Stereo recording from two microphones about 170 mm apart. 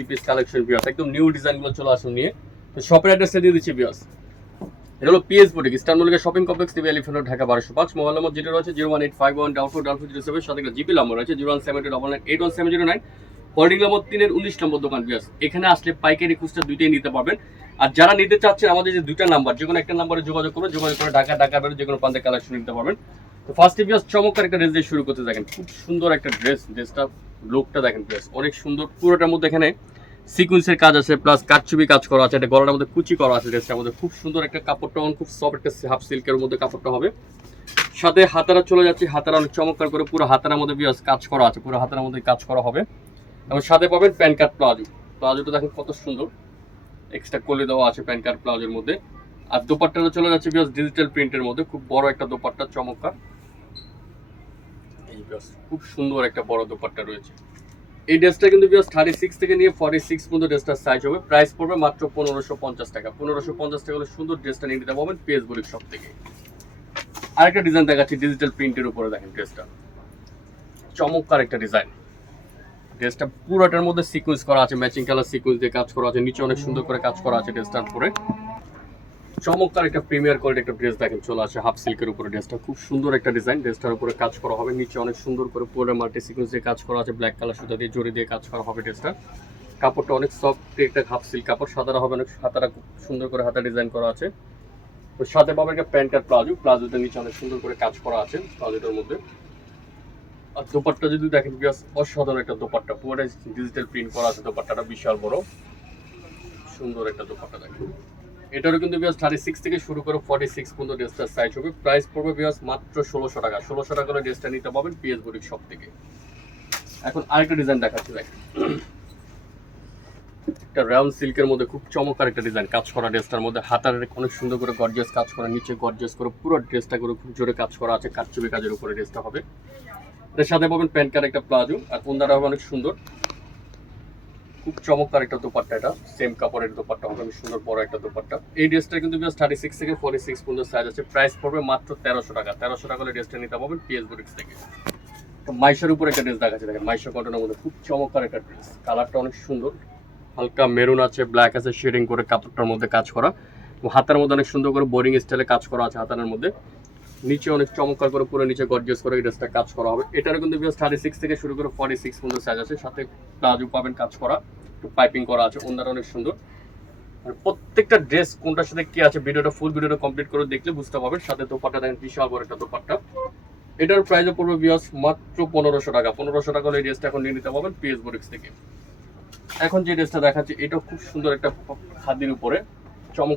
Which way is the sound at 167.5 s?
5° left (ahead or behind).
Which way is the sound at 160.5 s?
15° right (ahead or behind).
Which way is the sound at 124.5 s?
20° right (ahead or behind).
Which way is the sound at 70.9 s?
Centre (ahead or behind).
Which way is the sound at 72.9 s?
5° right (ahead or behind).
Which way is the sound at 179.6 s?
15° right (ahead or behind).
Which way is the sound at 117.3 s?
15° right (ahead or behind).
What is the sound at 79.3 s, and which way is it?
Speech, centre (ahead or behind).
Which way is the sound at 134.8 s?
Centre (ahead or behind).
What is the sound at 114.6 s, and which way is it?
Speech, 5° right (ahead or behind).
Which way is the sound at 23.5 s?
10° right (ahead or behind).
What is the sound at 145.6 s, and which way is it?
Speech, 15° right (ahead or behind).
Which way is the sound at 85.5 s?
25° right (ahead or behind).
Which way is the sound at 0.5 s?
10° left (ahead or behind).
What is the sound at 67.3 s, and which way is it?
Speech, 15° right (ahead or behind).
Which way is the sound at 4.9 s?
10° right (ahead or behind).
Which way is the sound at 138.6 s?
Centre (ahead or behind).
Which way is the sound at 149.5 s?
Centre (ahead or behind).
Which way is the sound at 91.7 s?
10° right (ahead or behind).